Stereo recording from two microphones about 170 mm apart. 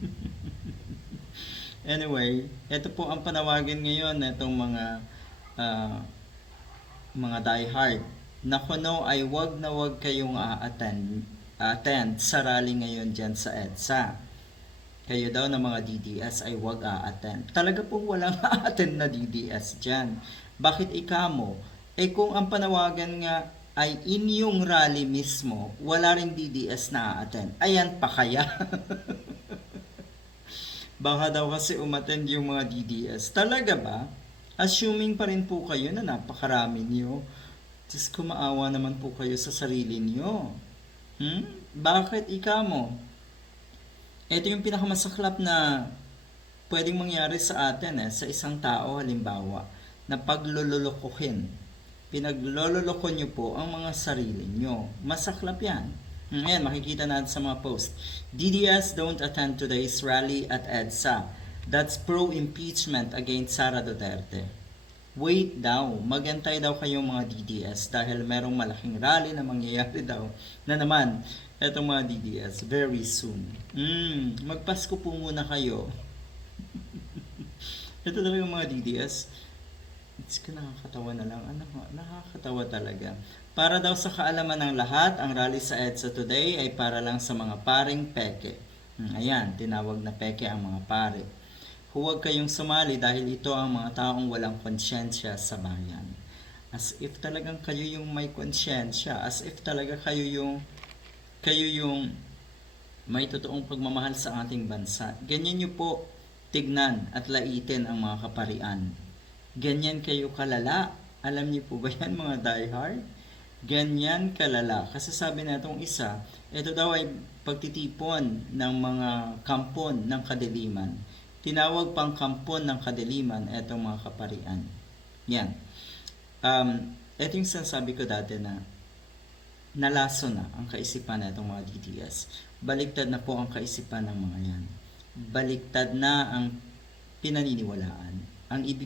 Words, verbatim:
Anyway, ito po ang panawagin ngayon na itong mga uh, mga diehard na kuno ay wag na wag kayong a-attend attend sa rally ngayon dyan sa EDSA. Kayo daw na mga D D S ay wag a-attend. Talaga pong walang a-attend na D D S dyan. Bakit ikamo? Eh kung ang panawagan nga ay inyong rally mismo, wala rin D D S na a-attend. Ayan pa kaya? Baka daw kasi umattend yung mga D D S. Talaga ba? Assuming pa rin po kayo na napakarami niyo. Diyos ko, maawa naman po kayo sa sarili niyo. Hmm? Bakit ikamo? Ito yung pinakamasaklap na pwedeng mangyari sa atin eh, sa isang tao halimbawa, na paglololokohin. Pinaglololoko nyo po ang mga sarili nyo. Masaklap yan. Ngayon, makikita natin sa mga post. D D S don't attend today's rally at EDSA. That's pro-impeachment against Sara Duterte. Wait daw, magantay daw kayong mga D D S dahil merong malaking rally na mangyayari daw na naman etong mga D D S very soon. Mm, magpasko po muna kayo. Ito daw yung mga D D S. It's ka nakakatawa na lang. Ano, nakakatawa talaga. Para daw sa kaalaman ng lahat, ang rally sa EDSA today ay para lang sa mga paring peke. Hmm, ayan, tinawag na peke ang mga pare. Huwag kayong sumali dahil ito ang mga taong walang konsyensya sa bayan. As if talagang kayo yung may konsyensya. As if talaga kayo yung kayo yung may totoong pagmamahal sa ating bansa. Ganyan nyo po tignan at laitin ang mga kaparian. Ganyan kayo kalala. Alam niyo po ba yan mga diehard? Ganyan kalala. Kasi sabi na itong isa, ito daw ay pagtitipon ng mga kampon ng kadiliman. Tinawag pang kampon ng kadiliman itong mga kaparian. Yan. Um, ito yung sinasabi ko dati na nalaso na ang kaisipan na itong mga D D S. Baliktad na po ang kaisipan ng mga yan. Baliktad na ang pinaniniwalaan. Ang ibig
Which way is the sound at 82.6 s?
30° left (ahead or behind).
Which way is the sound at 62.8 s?
30° left (ahead or behind).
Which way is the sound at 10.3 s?
30° left (ahead or behind).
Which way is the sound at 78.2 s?
35° left (ahead or behind).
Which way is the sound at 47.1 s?
30° left (ahead or behind).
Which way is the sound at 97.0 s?
30° left (ahead or behind).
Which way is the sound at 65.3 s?
30° left (ahead or behind).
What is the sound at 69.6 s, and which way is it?
Speech, 30° left (ahead or behind).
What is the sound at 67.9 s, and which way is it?
Speech, 30° left (ahead or behind).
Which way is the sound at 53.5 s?
30° left (ahead or behind).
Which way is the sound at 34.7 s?
30° left (ahead or behind).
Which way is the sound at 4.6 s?
30° left (ahead or behind).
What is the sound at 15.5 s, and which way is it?
Speech, 35° left (ahead or behind).